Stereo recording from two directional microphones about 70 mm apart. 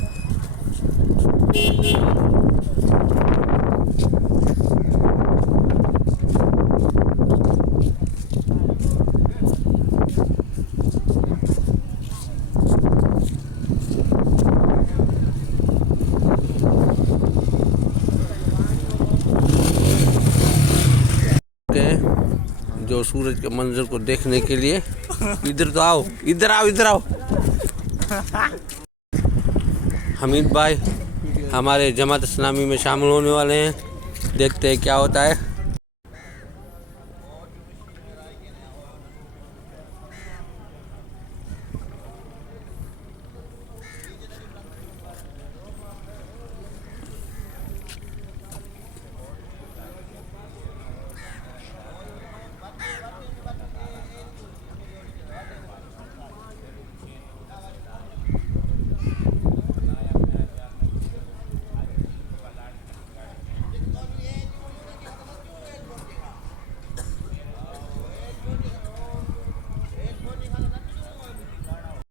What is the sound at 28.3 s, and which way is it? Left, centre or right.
Speech, left.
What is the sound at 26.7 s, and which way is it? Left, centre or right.
Speech, centre.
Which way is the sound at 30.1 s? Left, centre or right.
Centre.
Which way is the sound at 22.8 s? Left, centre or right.
Centre.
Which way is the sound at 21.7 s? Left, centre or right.
Centre.